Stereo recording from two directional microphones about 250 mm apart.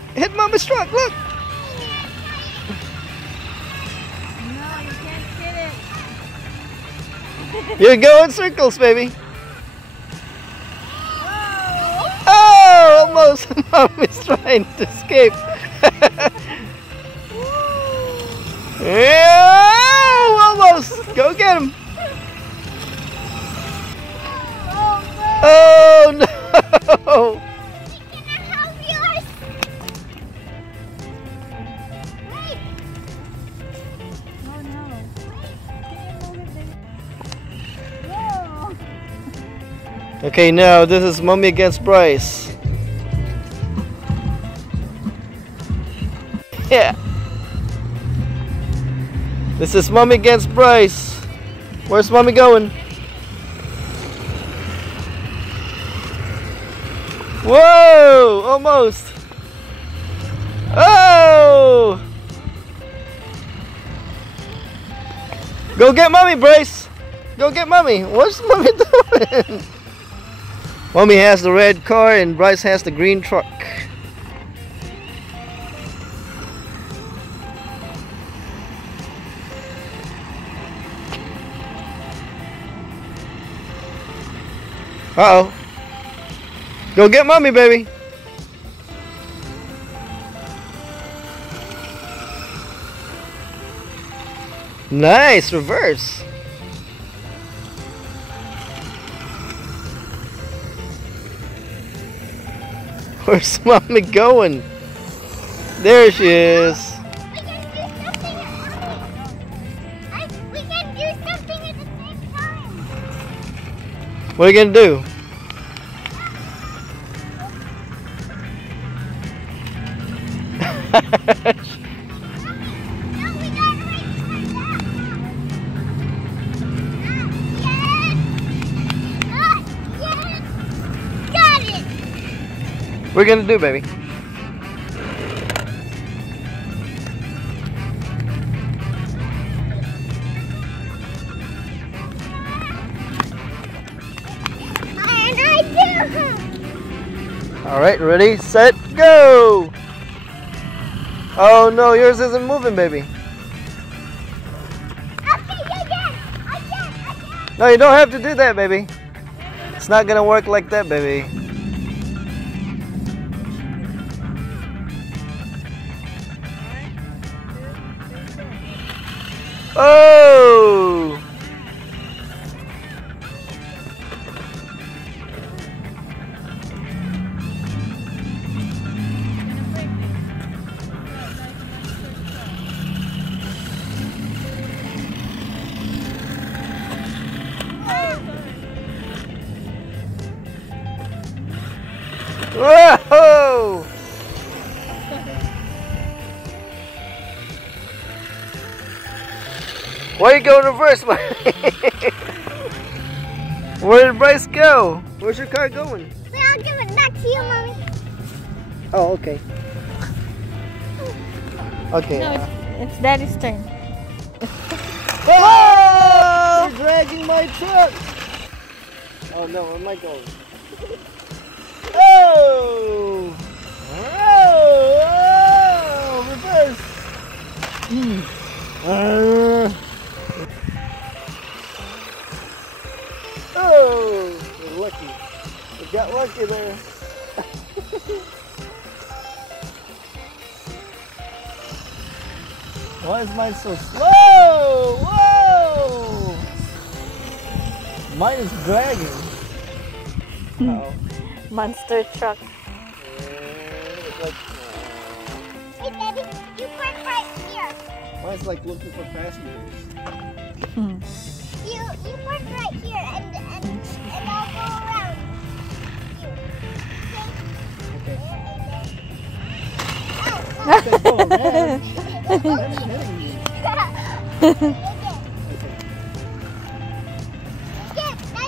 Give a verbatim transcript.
Hit Mama's truck, look! No, you can't get it. You're going circles, baby. Oh, oh almost. Mom is trying to escape. Yeah, almost. Go get him. Oh no! Okay, now this is Mommy against Bryce. Yeah. This is Mommy against Bryce. Where's Mommy going? Whoa! Almost. Oh! Go get Mommy, Bryce. Go get Mommy. What's Mommy doing? Mommy has the red car and Bryce has the green truck. Uh-oh. Go get Mommy, baby. Nice, reverse. Where's Mommy going? There she is. We can do something at I, we can do something at the same time. What are you gonna do? No, we gotta wait for that. Yes. Got it. What are you gonna do, baby? And I do. All right, ready, set, go. Oh no, yours isn't moving, baby. Okay, again, again, again. No, you don't have to do that, baby. It's not gonna work like that, baby. Oh! Whoa! Why are you going reverse? Where did Bryce go? Where's your car going? Well, I'll give it back to you, Mommy. Oh, okay. Okay. No, it's, it's Daddy's turn. Whoa! You're dragging my truck! Oh no, where am I going? Oh! Oh! Oh! Reverse! Mm. Uh. Oh! You're lucky. You got lucky there. Why is mine so slow? Whoa! Mine is dragging. Uh-oh. Monster truck. Yeah, like, uh... Hey, Daddy, you park right here. Mine's like looking for passengers. you you park right here, and and, and I'll go around you. Okay. Okay. Oh, oh man. That's hitting me. Okay.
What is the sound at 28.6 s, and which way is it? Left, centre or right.
Music, centre.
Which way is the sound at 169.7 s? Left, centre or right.
Centre.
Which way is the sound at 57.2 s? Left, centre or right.
Centre.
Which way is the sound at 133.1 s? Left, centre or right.
Centre.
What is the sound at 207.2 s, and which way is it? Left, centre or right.
Music, left.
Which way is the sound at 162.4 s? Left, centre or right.
Centre.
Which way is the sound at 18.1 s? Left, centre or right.
Centre.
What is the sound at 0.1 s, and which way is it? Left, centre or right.
Speech, centre.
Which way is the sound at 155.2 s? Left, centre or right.
Centre.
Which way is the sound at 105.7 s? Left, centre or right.
Centre.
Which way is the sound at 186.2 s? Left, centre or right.
Centre.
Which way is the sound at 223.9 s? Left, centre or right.
Right.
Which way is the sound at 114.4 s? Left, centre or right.
Centre.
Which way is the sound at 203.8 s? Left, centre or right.
Centre.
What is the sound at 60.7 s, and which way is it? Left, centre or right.
Speech, centre.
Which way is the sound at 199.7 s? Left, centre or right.
Centre.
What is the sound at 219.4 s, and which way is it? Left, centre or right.
Speech, right.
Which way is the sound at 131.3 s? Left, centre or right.
Centre.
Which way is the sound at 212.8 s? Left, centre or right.
Centre.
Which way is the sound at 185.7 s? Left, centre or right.
Centre.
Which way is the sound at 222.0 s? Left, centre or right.
Right.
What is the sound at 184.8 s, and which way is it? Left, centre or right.
Vehicle, right.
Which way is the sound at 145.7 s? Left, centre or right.
Right.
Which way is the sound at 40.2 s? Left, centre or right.
Centre.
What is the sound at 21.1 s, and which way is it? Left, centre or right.
Speech, centre.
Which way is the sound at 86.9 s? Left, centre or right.
Centre.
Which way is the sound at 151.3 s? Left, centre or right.
Centre.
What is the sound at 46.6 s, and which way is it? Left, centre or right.
Speech, centre.